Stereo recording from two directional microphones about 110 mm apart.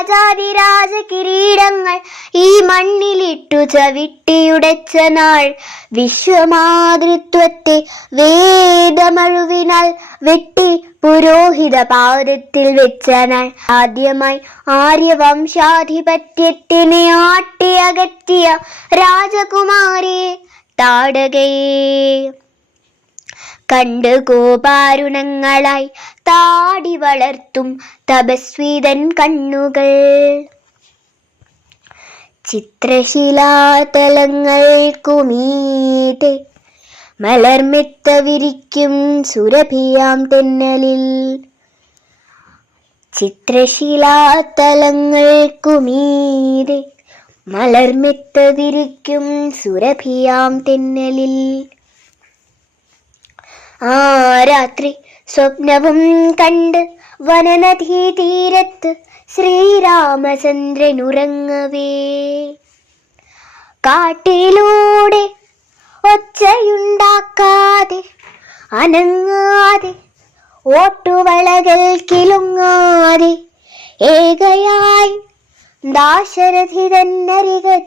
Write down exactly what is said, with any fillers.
രാജാതിരാജ കിരീടങ്ങൾ ഈ മണ്ണിലിട്ടു ചവിട്ടിയുടച്ച നാൾ, വിശ്വമാതൃത്വത്തെ വേദമഴുവിനാൽ വെട്ടി പുരോഹിത പാദത്തിൽ വെച്ച നാൾ, ആദ്യമായി ആര്യവംശാധിപത്യത്തിനെ ആട്ടിയകറ്റിയ രാജകുമാരിയെ താടകയെ കണ്ട് കോപാരുണങ്ങളായി താടി വളർത്തും തപസ്വിതൻ കണ്ണുകൾ. ചിത്രശിലാതലങ്ങൾക്കുമീതെ മലർമെത്ത വിരിക്കും സുരഭിയാം തെന്നലിൽ, ചിത്രശിലാതലങ്ങൾക്കുമീതെ മലർമെത്ത വിരിക്കും സുരഭിയാം തെന്നലിൽ. ആ രാത്രി സ്വപ്നവും കണ്ട് വനനദീ തീരത്ത് ശ്രീരാമചന്ദ്രനുറങ്ങവേ, കാട്ടിലൂടെ ഒച്ചയുണ്ടാക്കാതെ അനങ്ങാതെ ഓട്ടുവളകൾ കിലുങ്ങാതെ ഏകയായി ദാശരഥി തന്നരികത്ത്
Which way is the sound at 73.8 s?
45° right (ahead or behind).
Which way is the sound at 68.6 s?
15° left (ahead or behind).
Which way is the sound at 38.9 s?
40° right (ahead or behind).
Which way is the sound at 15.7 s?
5° right (ahead or behind).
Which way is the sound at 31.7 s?
10° right (ahead or behind).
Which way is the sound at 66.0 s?
15° right (ahead or behind).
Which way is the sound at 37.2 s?
15° right (ahead or behind).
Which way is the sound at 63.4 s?
10° right (ahead or behind).